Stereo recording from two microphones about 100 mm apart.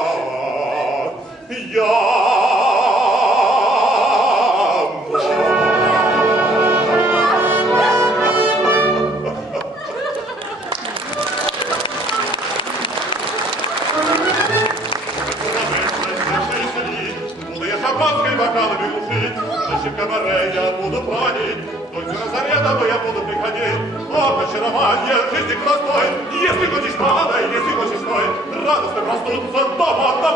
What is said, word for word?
Я буду планить, только Назаретову я буду приходить. О, очарование, жизни простой, если хочешь падай, если хочешь стой, радостно проснуться дома.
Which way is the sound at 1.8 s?
5° right (ahead or behind).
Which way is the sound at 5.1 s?
Centre (ahead or behind).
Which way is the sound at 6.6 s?
20° right (ahead or behind).